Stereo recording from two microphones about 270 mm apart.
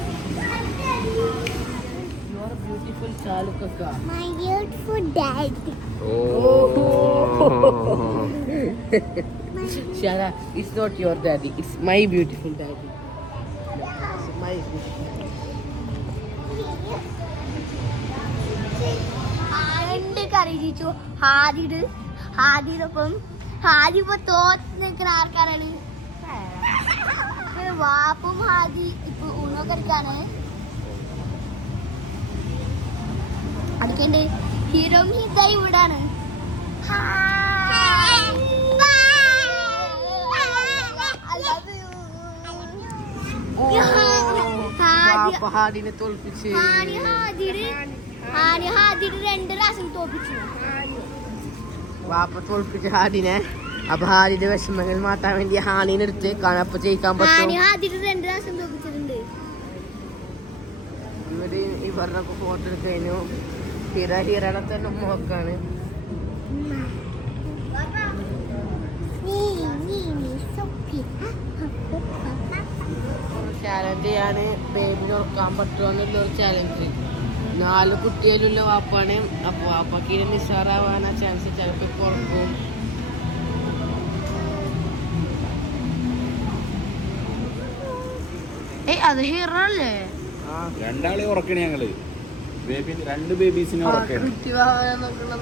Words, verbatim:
Your beautiful chalu kaka. My beautiful dad. Oh. Shara, it's not your daddy. It's my beautiful daddy. It's my beautiful daddy. Ande kari jichu. Hadid. Hadid apam. Hadi po tot nagrar karani. Pero wapum hadi ipo uno karikane. Adikende hero mi dai vidana. Hi. Papa Hadi ne tolpichu. Hani Hadi re. Hani Hadi re rendu rasam tolpichu. Papa tolpichu Hadi ne. Ab Hadi de veshmangal maatha vendi Hani ne irthe kanappa cheyikan pattu. Hani Hadi re rendu rasam tolpichirunde. Ivide ivarnakku photo edukenu. Hira hira nathanu mokkane. Papa. Nee nee nee so cute. Challenge ചെയ്യാണ് ബേബിനെ ഉറക്കാൻ പറ്റുമോ എന്നുള്ളൊരു challenge. നാല് കുട്ടികളുള്ള വാപ്പാണ്. അപ്പോൾ വാപ്പാക്ക് ഇതിന് നിസ്സാറാവാൻ ആ ചാൻസ് ചിലപ്പോൾ ഉറക്കും. ഏയ് അത് ഹീറോ അല്ലേ? രണ്ടാളെ ഉറക്കണേ ഞങ്ങള്. രണ്ട് ബേബീസിനെ ഉറക്കണം.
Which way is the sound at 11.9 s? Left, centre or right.
Right.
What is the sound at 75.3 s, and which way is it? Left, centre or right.
Speech, centre.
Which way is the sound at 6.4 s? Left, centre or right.
Right.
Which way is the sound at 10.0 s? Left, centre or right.
Centre.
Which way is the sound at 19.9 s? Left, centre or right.
Centre.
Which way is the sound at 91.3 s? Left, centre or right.
Left.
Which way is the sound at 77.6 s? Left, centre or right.
Centre.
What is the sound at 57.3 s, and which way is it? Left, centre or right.
A child's voice, centre.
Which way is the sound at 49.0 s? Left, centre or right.
Centre.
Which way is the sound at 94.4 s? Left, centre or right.
Centre.